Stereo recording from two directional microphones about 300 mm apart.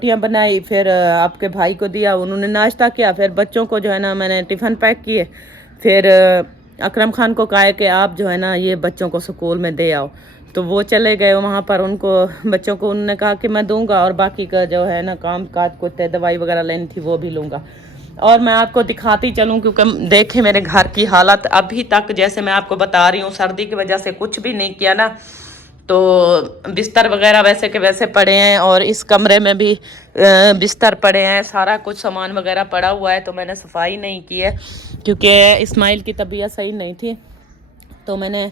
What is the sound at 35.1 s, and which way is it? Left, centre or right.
Speech, centre.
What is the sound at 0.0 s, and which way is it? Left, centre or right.
Speech, centre.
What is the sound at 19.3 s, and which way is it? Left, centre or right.
Speech, right.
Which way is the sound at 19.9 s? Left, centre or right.
Centre.